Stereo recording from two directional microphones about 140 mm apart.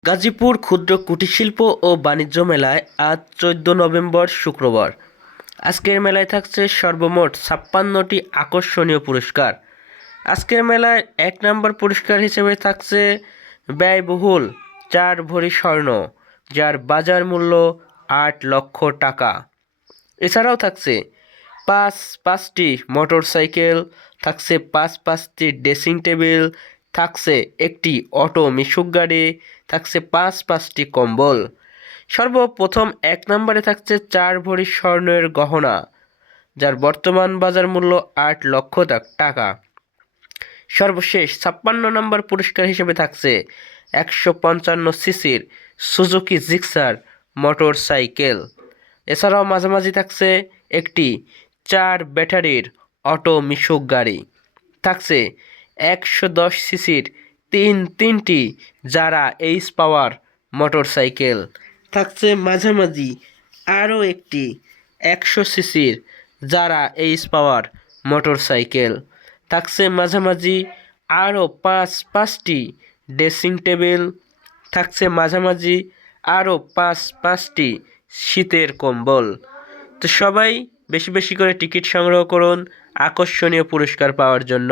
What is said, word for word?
গাজীপুর ক্ষুদ্র কুটির শিল্প ও বাণিজ্য মেলায় আজ চোদ্দ নভেম্বর শুক্রবার। আজকের মেলায় থাকছে সর্বমোট ছাপ্পান্নটি আকর্ষণীয় পুরস্কার। আজকের মেলায় এক নম্বর পুরস্কার হিসেবে থাকছে ব্যয়বহুল চার ভরি স্বর্ণ, যার বাজার মূল্য আট লক্ষ টাকা। এছাড়াও থাকছে পাঁচ পাঁচটি মোটরসাইকেল, থাকছে পাঁচ পাঁচটি ড্রেসিং টেবিল, থাকছে একটি অটো মিশুক গাড়ি, থাকছে পাঁচ পাঁচটি কম্বল। সর্বপ্রথম এক নম্বরে থাকছে চার ভরি স্বর্ণের গহনা, যার বর্তমান বাজার মূল্য আট লক্ষ টাকা। সর্বশেষ ছাপ্পান্ন নম্বর পুরস্কার হিসেবে থাকছে একশো পঞ্চান্ন সিসির সুজুকি জিক্সার মোটর সাইকেল। এছাড়াও মাঝামাঝি থাকছে একটি চার ব্যাটারির অটো মিশুক গাড়ি, থাকছে একশো দশ সিসির তিন তিনটি যারা এইচ পাওয়ার মোটর সাইকেল, থাকছে মাঝামাঝি আরও একটি একশো সিসির যারা এইচ পাওয়ার মোটর সাইকেল, থাকছে মাঝামাঝি আরও পাঁচ পাঁচটি ড্রেসিং টেবিল, থাকছে মাঝামাঝি আরও পাঁচ পাঁচটি শীতের কম্বল। তো সবাই বেশি বেশি করে টিকিট সংগ্রহ করুন আকর্ষণীয় পুরস্কার পাওয়ার জন্য।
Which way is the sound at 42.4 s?
20° left (ahead or behind).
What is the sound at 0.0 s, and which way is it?
Speech, 25° left (ahead or behind).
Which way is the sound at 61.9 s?
60° left (ahead or behind).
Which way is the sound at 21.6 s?
30° left (ahead or behind).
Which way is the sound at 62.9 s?
60° left (ahead or behind).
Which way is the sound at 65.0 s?
45° left (ahead or behind).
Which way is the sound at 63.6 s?
65° left (ahead or behind).